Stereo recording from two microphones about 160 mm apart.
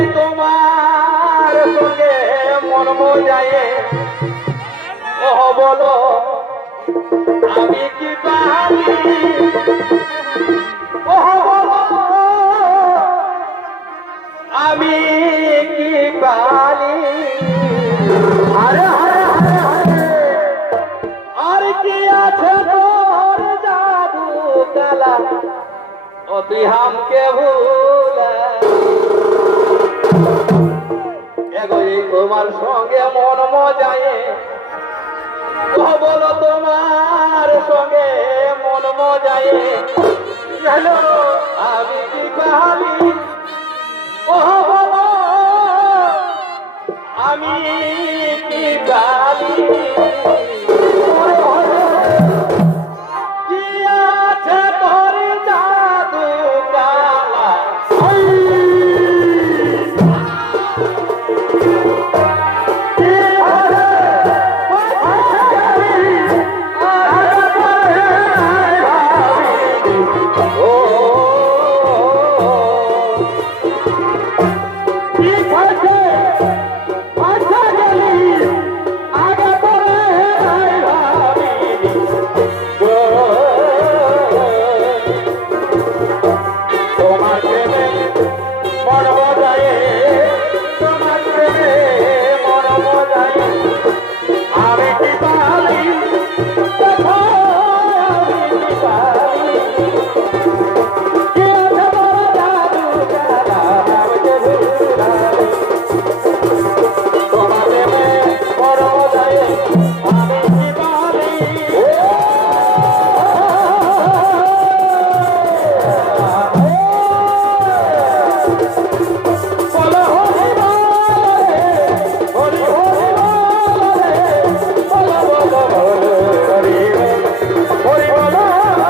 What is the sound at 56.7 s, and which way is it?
Music, 30° right (ahead or behind).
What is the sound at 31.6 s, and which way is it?
Music, 20° right (ahead or behind).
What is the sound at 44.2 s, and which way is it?
Music, 35° right (ahead or behind).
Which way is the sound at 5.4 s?
30° right (ahead or behind).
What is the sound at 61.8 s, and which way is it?
Music, 25° right (ahead or behind).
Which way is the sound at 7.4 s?
25° right (ahead or behind).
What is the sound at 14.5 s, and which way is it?
Music, 25° right (ahead or behind).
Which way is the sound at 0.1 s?
25° right (ahead or behind).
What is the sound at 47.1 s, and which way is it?
Music, 30° right (ahead or behind).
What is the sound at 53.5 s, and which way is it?
Singing, 25° right (ahead or behind).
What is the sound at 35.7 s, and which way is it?
Music, 30° right (ahead or behind).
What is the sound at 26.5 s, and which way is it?
Speech, 35° right (ahead or behind).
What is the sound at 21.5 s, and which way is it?
Music, 25° right (ahead or behind).